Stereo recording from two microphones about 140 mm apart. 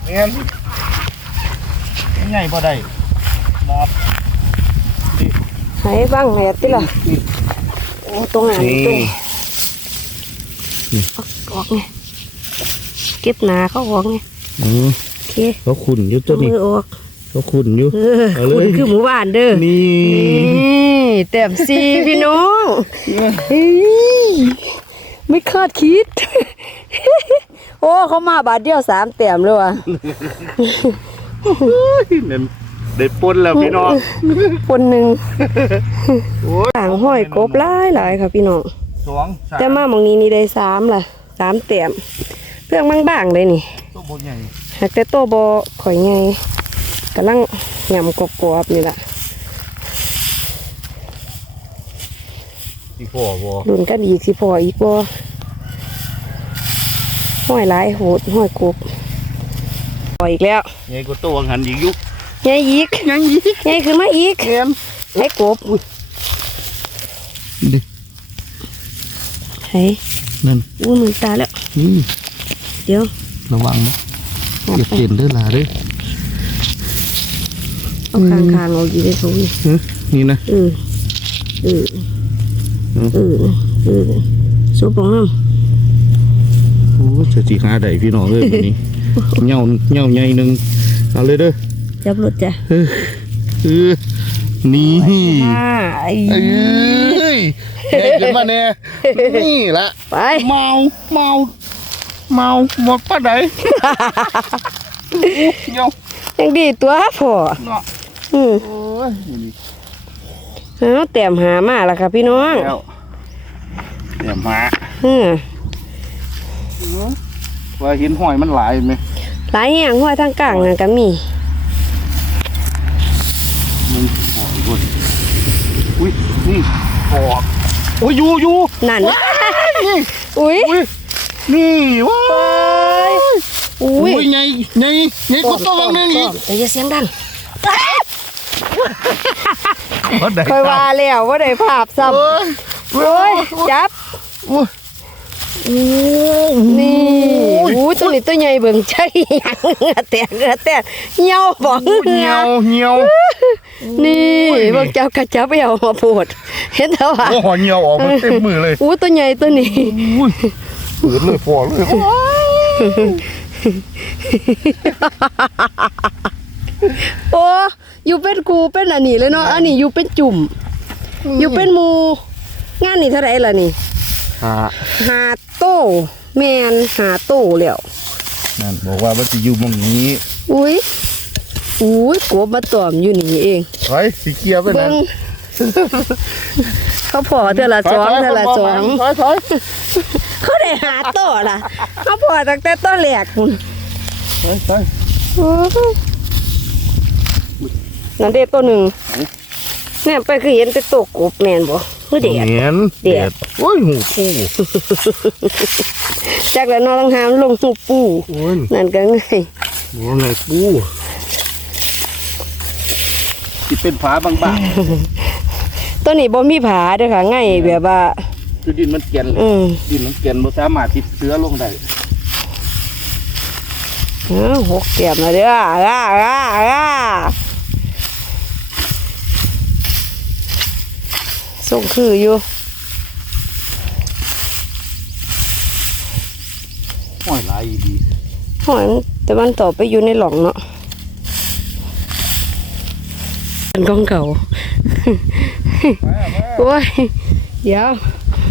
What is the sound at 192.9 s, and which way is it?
Speech, 25° right (ahead or behind).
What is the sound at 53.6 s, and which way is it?
Speech, 30° right (ahead or behind).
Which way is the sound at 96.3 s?
30° right (ahead or behind).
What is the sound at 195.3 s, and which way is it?
Speech, 25° right (ahead or behind).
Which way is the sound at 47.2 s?
15° right (ahead or behind).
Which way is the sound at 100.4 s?
55° right (ahead or behind).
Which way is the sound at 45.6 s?
30° right (ahead or behind).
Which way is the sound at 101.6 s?
10° right (ahead or behind).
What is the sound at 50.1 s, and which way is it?
Sanding, centre (ahead or behind).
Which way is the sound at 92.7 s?
20° right (ahead or behind).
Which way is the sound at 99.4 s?
25° right (ahead or behind).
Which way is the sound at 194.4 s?
65° right (ahead or behind).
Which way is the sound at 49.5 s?
15° right (ahead or behind).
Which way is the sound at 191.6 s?
30° right (ahead or behind).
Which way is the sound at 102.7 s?
5° right (ahead or behind).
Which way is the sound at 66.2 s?
45° right (ahead or behind).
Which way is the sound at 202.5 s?
10° left (ahead or behind).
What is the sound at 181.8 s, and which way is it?
Speech, 25° right (ahead or behind).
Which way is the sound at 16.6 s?
Centre (ahead or behind).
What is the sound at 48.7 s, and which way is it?
Speech, 35° right (ahead or behind).